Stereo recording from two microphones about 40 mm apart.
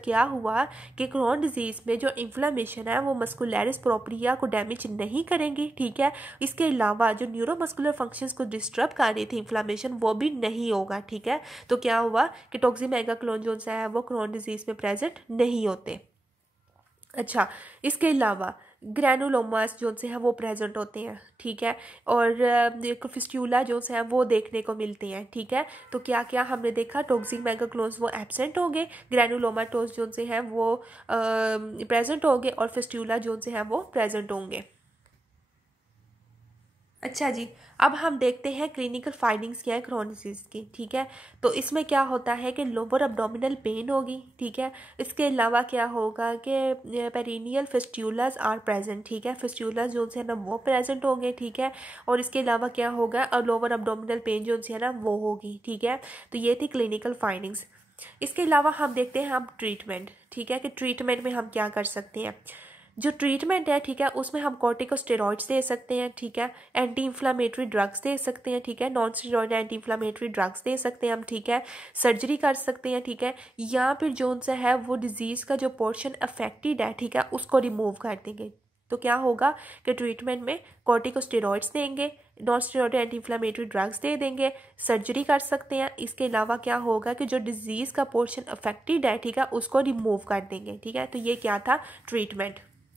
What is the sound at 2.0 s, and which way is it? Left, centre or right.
A woman's voice, right.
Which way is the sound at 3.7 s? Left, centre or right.
Right.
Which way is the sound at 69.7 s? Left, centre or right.
Right.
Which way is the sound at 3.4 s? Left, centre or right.
Right.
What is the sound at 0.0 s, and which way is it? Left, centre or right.
A woman's voice, right.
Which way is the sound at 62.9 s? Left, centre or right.
Right.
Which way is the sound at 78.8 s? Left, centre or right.
Right.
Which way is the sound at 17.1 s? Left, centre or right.
Right.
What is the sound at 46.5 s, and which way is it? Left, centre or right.
A woman's voice, right.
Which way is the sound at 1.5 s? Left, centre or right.
Right.